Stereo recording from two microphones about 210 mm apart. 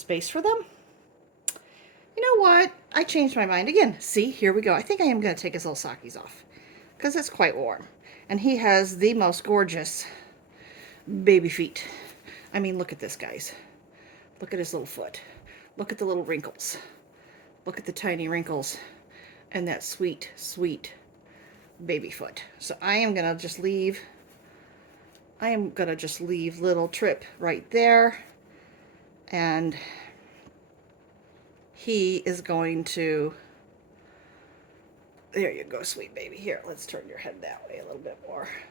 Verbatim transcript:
space for them. You know what? I changed my mind again. See, here we go. I think I am going to take his little sockies off because it's quite warm. And he has the most gorgeous baby feet. I mean, look at this, guys. Look at his little foot. Look at the little wrinkles. Look at the tiny wrinkles and that sweet, sweet baby foot. So I am going to just leave, I am going to just leave little Trip right there. And he is going to, there you go, sweet baby. Here, let's turn your head that way a little bit more.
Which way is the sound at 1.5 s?
40° right (ahead or behind).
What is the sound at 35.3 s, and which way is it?
Speech, 45° right (ahead or behind).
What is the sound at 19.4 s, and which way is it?
Speech, 45° right (ahead or behind).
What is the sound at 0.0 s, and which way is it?
Speech, 35° right (ahead or behind).